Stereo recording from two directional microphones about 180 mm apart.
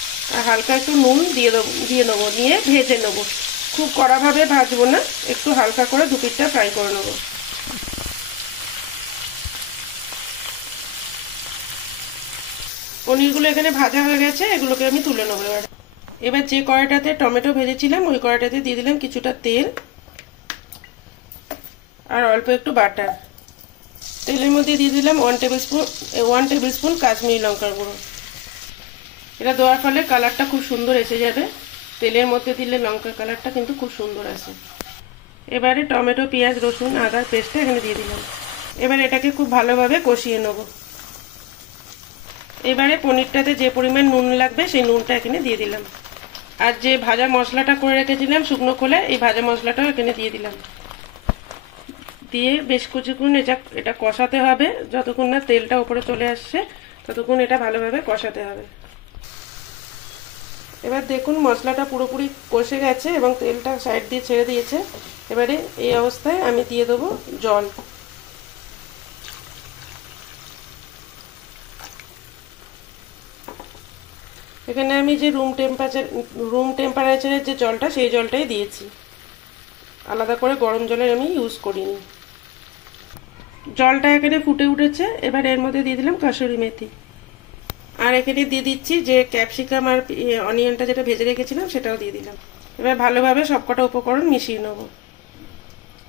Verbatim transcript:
আর হালকা একটু নুন দিয়ে দেবো দিয়ে নেবো নিয়ে ভেজে নেবো। খুব কড়াভাবে ভাজবো না, একটু হালকা করে দু পিঠটা ফ্রাই করে নেবো। পনিরগুলো এখানে ভাজা হয়ে গেছে, এগুলোকে আমি তুলে নেবো। এবার এবার যে কড়াইটাতে টমেটো ভেজেছিলাম ওই কড়াইটাতে দিয়ে দিলাম কিছুটা তেল আর অল্প একটু বাটার। তেলের মধ্যে দিয়ে দিলাম one table spoon one table spoon Kashmiri লঙ্কার গুঁড়ো। এটা দেওয়ার ফলে কালারটা খুব সুন্দর এসে যাবে। তেলের মধ্যে দিলে লঙ্কার কালারটা কিন্তু খুব সুন্দর আসে। এবারে টমেটো, পেঁয়াজ, রসুন, আদার পেস্টটা এখানে দিয়ে দিলাম। এবার এটাকে খুব ভালোভাবে কষিয়ে নেব। এবারে পনিরটাতে যে পরিমাণ নুন লাগবে সেই নুনটা এখানে দিয়ে দিলাম। আর যে ভাজা মশলাটা করে রেখেছিলাম শুকনো খোলায়, এই ভাজা মশলাটাও এখানে দিয়ে দিলাম। দিয়ে বেশ কিছুক্ষণ এটা এটা কষাতে হবে, যতক্ষণ না তেলটা উপরে চলে আসছে ততক্ষণ এটা ভালোভাবে কষাতে হবে। এবার দেখুন মশলাটা পুরোপুরি কষে গেছে এবং তেলটা সাইড দিয়ে ছেড়ে দিয়েছে। এবারে এই অবস্থায় আমি দিয়ে দেবো জল। এখানে আমি যে রুম টেম্পারেচার রুম টেম্পারেচারের যে জলটা সেই জলটাই দিয়েছি, আলাদা করে গরম জলের আমি ইউজ করিনি। জলটা এখানে ফুটে উঠেছে। এবার এর মধ্যে দিয়ে দিলাম কাসুরি মেথি আর এখানে দিয়ে দিচ্ছি যে ক্যাপসিকাম আর অনিয়নটা যেটা ভেজে রেখেছিলাম সেটাও দিয়ে দিলাম। এবার ভালোভাবে সবকটা উপকরণ মিশিয়ে নেব।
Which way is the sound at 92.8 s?
50° left (ahead or behind).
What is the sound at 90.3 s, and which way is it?
A woman's voice, 55° left (ahead or behind).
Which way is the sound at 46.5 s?
40° left (ahead or behind).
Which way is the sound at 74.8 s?
Centre (ahead or behind).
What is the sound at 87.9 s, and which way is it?
A woman's voice, 55° left (ahead or behind).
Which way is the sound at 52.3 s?
45° left (ahead or behind).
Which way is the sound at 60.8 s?
Centre (ahead or behind).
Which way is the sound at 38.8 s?
50° left (ahead or behind).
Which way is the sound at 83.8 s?
40° left (ahead or behind).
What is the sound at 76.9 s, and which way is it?
Speech, 5° right (ahead or behind).